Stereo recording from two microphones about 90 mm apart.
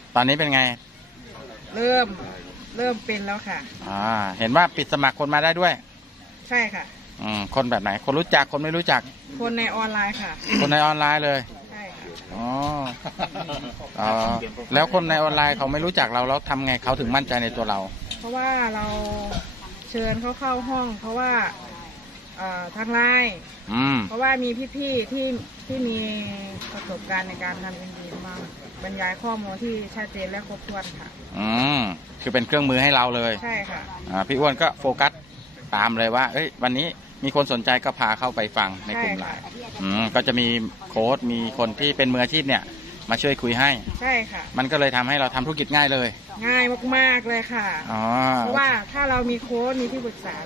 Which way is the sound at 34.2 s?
20° right (ahead or behind).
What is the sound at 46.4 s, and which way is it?
Speech, 30° right (ahead or behind).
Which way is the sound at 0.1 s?
30° right (ahead or behind).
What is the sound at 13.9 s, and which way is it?
A man's voice, 25° right (ahead or behind).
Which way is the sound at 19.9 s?
30° right (ahead or behind).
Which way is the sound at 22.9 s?
25° right (ahead or behind).